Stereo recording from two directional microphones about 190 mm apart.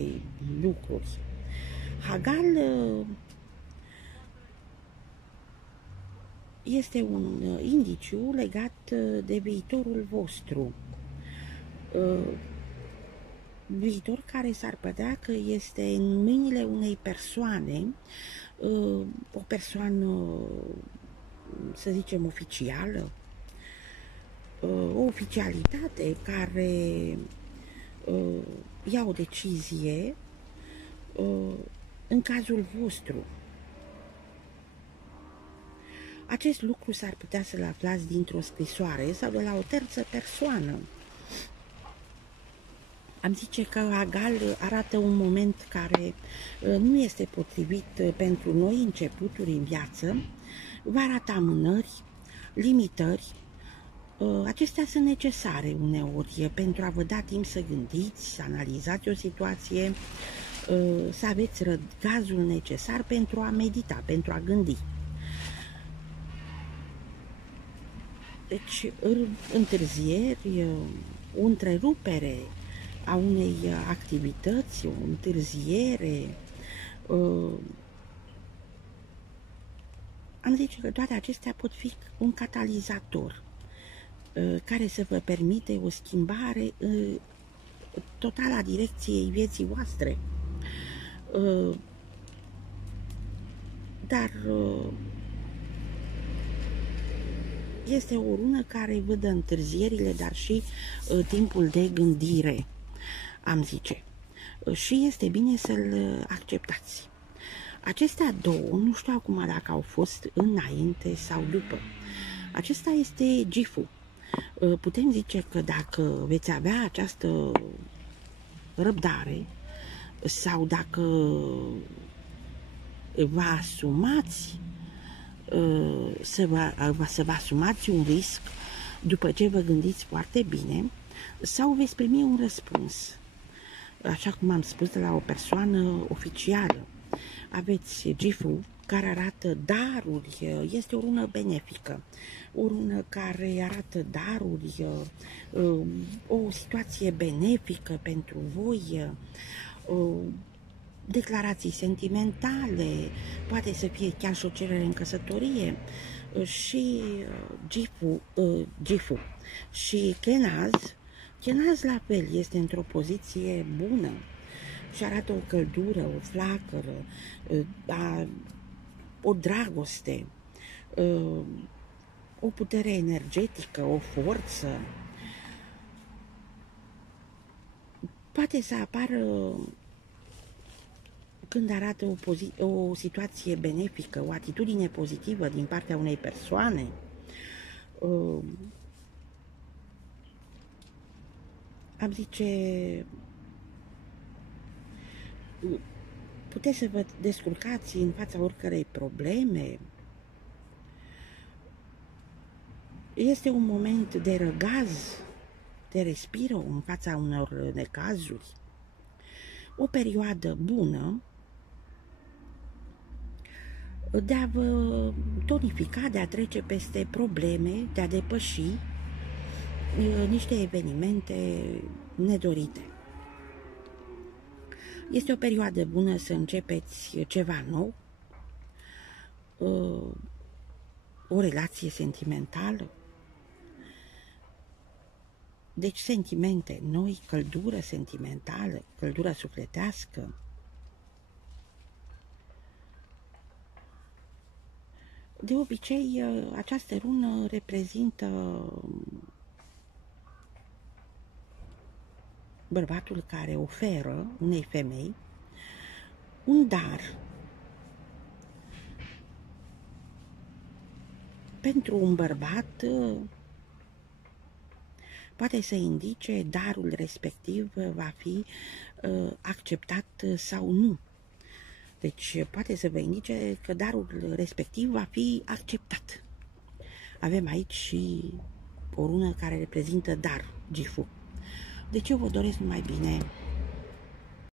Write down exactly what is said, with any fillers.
lucruri. Hagal este un indiciu legat de viitorul vostru. Viitor care s-ar părea că este în mâinile unei persoane, o persoană, să zicem, oficială, o oficialitate care ia o decizie în cazul vostru. Acest lucru s-ar putea să-l aflați dintr-o scrisoare sau de la o terță persoană. Am zice că Hagal arată un moment care nu este potrivit pentru noi începuturi în viață, va arata amânări, limitări. Acestea sunt necesare uneori pentru a vă da timp să gândiți, să analizați o situație, să aveți răgazul necesar pentru a medita, pentru a gândi. Deci, întârzieri, o întrerupere a unei activități, o întârziere, am zice că toate acestea pot fi un catalizator care să vă permite o schimbare totală a direcției vieții voastre. Dar este o rună care vă dă întârzierile, dar și timpul de gândire, am zice. Și este bine să-l acceptați. Acestea două, nu știu acum dacă au fost înainte sau după. Acesta este giful. Putem zice că dacă veți avea această răbdare sau dacă vă asumați să vă, să vă asumați un risc după ce vă gândiți foarte bine, sau veți primi un răspuns, așa cum am spus, de la o persoană oficială. Aveți giful care arată daruri, este o rună benefică, o rună care arată daruri, o situație benefică pentru voi, declarații sentimentale, poate să fie chiar și o cerere în căsătorie. Și giful, giful și Kenaz, Kenaz la fel este într-o poziție bună și arată o căldură, o flacără, o dragoste, o putere energetică, o forță. Poate să apară când arată o, o situație benefică, o atitudine pozitivă din partea unei persoane. Am zice, puteți să vă descurcați în fața oricărei probleme. Este un moment de răgaz, de respiro în fața unor necazuri. O perioadă bună de a vă tonifica, de a trece peste probleme, de a depăși niște evenimente nedorite. Este o perioadă bună să începeți ceva nou, o relație sentimentală. Deci sentimente noi, căldură sentimentală, căldură sufletească. De obicei, această rună reprezintă bărbatul care oferă unei femei un dar pentru un bărbat. Poate să indice darul respectiv va fi uh, acceptat sau nu. Deci poate să vă indice că darul respectiv va fi acceptat. Avem aici și o rună care reprezintă dar, giful. Deci eu vă doresc numai bine.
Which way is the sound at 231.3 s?
40° right (ahead or behind).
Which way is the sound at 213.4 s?
40° right (ahead or behind).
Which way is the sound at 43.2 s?
35° right (ahead or behind).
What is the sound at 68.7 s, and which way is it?
Speech, 35° right (ahead or behind).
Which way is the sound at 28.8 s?
40° right (ahead or behind).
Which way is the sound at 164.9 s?
40° right (ahead or behind).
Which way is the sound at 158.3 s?
35° right (ahead or behind).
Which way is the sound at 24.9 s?
40° right (ahead or behind).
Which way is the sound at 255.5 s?
35° right (ahead or behind).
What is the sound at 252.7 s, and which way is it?
Speech, 35° right (ahead or behind).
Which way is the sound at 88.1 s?
40° right (ahead or behind).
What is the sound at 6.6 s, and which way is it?
Speech, 40° right (ahead or behind).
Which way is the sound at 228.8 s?
40° right (ahead or behind).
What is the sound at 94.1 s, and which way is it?
Speech, 40° right (ahead or behind).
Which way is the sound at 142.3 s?
40° right (ahead or behind).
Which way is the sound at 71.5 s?
35° right (ahead or behind).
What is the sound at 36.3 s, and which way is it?
Speech, 40° right (ahead or behind).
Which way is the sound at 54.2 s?
35° right (ahead or behind).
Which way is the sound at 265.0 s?
35° right (ahead or behind).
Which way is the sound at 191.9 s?
40° right (ahead or behind).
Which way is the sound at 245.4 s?
35° right (ahead or behind).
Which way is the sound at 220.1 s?
40° right (ahead or behind).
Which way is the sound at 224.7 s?
40° right (ahead or behind).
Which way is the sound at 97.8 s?
35° right (ahead or behind).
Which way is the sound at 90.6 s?
40° right (ahead or behind).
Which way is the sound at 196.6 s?
40° right (ahead or behind).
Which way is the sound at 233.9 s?
35° right (ahead or behind).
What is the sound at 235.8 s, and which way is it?
Speech, 35° right (ahead or behind).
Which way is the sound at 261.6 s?
35° right (ahead or behind).